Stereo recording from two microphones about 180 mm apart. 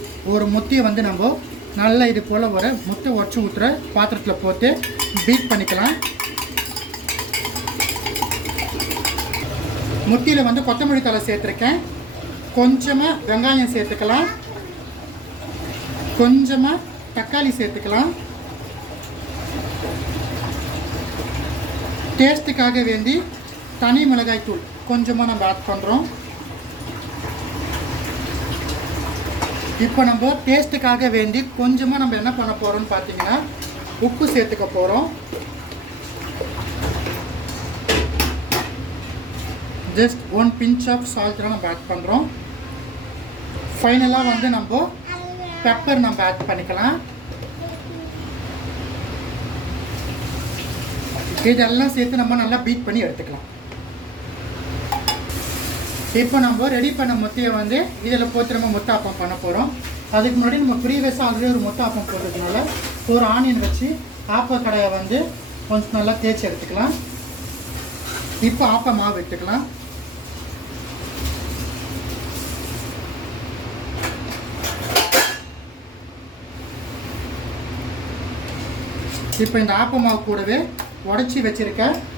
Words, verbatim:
ஒரு முத்தியை வந்து நம்ம நல்லா இது போல் ஒரு முட்டை உடச்சி ஊற்றுற பாத்திரத்தில் போட்டு பீட் பண்ணிக்கலாம். முட்டியில் வந்து கொத்தமல்லி தழை சேர்த்துருக்கேன். கொஞ்சமாக வெங்காயம் சேர்த்துக்கலாம். கொஞ்சமாக தக்காளி சேர்த்துக்கலாம். டேஸ்ட்டுக்காக வேண்டி தனி மிளகாய் தூள் கொஞ்சமாக நம்ம ஆட் பண்ணுறோம். இப்போ நம்ம டேஸ்ட்டுக்காக வேண்டி கொஞ்சமாக நம்ம என்ன பண்ண போகிறோம்னு பார்த்தீங்கன்னா உப்பு சேர்த்துக்க போகிறோம். Just one pinch of salt நம்ம ஆட் பண்ணுறோம். ஃபைனலாக வந்து நம்ம பெப்பர் நம்ம ஆட் பண்ணிக்கலாம். இதெல்லாம் சேர்த்து நம்ம நல்லா பீட் பண்ணி எடுத்துக்கலாம். இப்போ நம்ம ரெடி பண்ண முட்டையை வந்து இதில் போட்டு நம்ம முட்டை ஆப்பம் பண்ண போகிறோம். அதுக்கு முன்னாடி நம்ம ப்ரீவியஸாக ஆல்ரெடி ஒரு முட்டை ஆப்பம் போடுறதுனால ஒரு ஆனியன் வச்சு ஆப்ப கடாயை வந்து கொஞ்சம் நல்லா தேய்ச்சி எடுத்துக்கலாம். இப்போ ஆப்ப மாவு எடுத்துக்கலாம். இப்போ இந்த ஆப்ப மாவு கூடவே உடச்சி வச்சுருக்க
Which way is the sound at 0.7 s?
60° right (ahead or behind).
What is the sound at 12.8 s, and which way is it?
A woman's voice, 50° right (ahead or behind).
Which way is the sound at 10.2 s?
50° right (ahead or behind).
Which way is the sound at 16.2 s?
55° right (ahead or behind).